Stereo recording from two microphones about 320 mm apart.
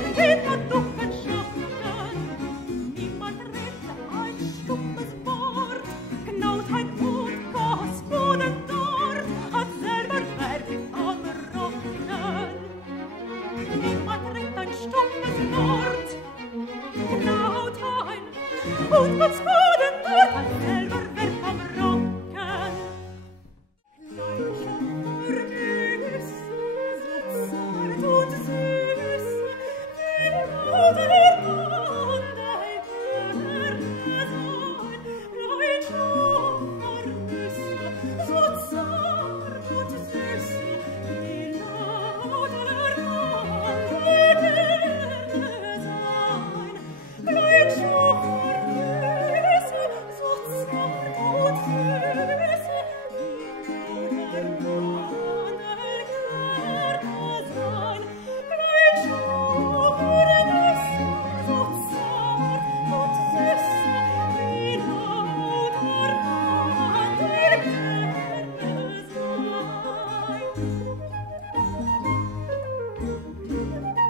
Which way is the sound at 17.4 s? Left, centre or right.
Centre.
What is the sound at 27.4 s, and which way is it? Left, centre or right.
Music, left.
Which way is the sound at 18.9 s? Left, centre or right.
Centre.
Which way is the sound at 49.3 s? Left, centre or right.
Left.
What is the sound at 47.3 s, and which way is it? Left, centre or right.
Music, left.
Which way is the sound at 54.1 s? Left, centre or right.
Left.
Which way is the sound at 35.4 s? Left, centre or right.
Left.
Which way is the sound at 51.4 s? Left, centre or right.
Left.